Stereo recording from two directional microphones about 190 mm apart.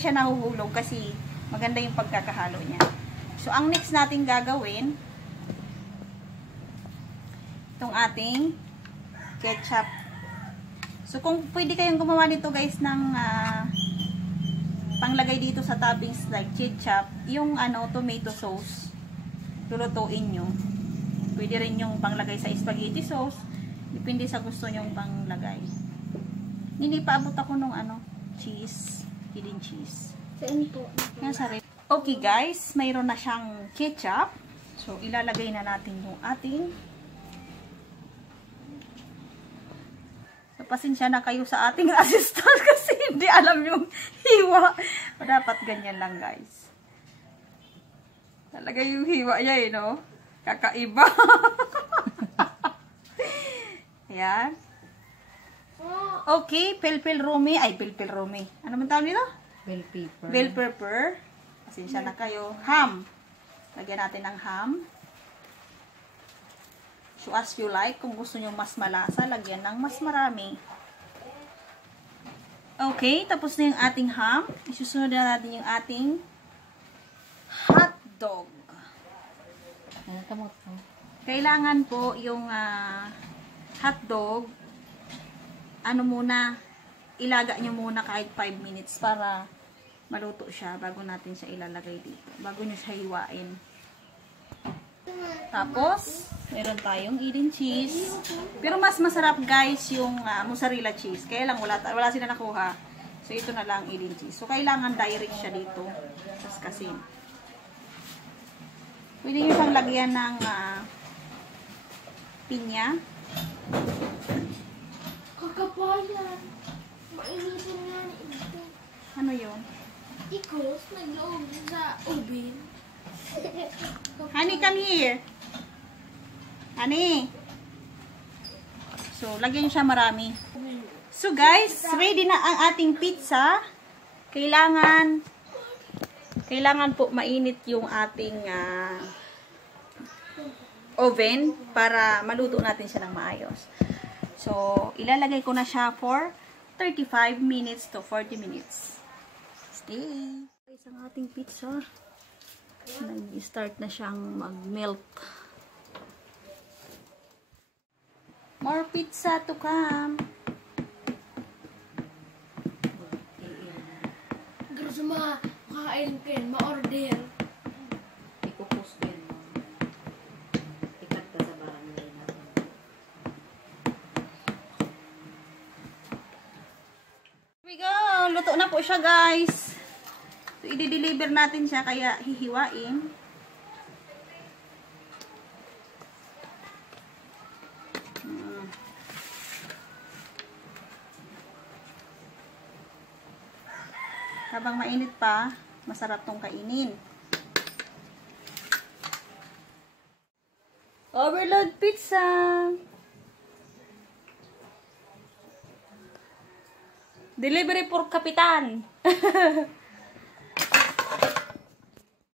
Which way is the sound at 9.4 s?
20° left (ahead or behind).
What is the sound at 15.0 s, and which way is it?
A woman's voice, 15° left (ahead or behind).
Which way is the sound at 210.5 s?
15° left (ahead or behind).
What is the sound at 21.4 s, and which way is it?
A woman's voice, 10° left (ahead or behind).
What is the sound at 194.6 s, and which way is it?
A woman's voice, 10° left (ahead or behind).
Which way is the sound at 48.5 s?
15° left (ahead or behind).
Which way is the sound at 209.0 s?
5° right (ahead or behind).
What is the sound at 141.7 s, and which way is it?
Speech, centre (ahead or behind).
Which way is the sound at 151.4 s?
10° right (ahead or behind).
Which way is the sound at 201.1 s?
25° right (ahead or behind).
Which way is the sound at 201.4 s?
10° right (ahead or behind).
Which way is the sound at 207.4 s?
5° right (ahead or behind).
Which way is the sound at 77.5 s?
20° left (ahead or behind).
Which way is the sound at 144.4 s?
10° right (ahead or behind).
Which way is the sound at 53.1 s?
15° left (ahead or behind).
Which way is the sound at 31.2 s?
5° left (ahead or behind).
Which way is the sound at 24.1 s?
10° left (ahead or behind).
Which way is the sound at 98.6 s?
10° left (ahead or behind).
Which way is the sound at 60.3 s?
10° left (ahead or behind).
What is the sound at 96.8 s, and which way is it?
Speech, 35° right (ahead or behind).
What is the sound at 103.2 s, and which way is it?
A woman's voice, 10° left (ahead or behind).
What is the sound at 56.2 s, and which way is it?
Speech, 5° left (ahead or behind).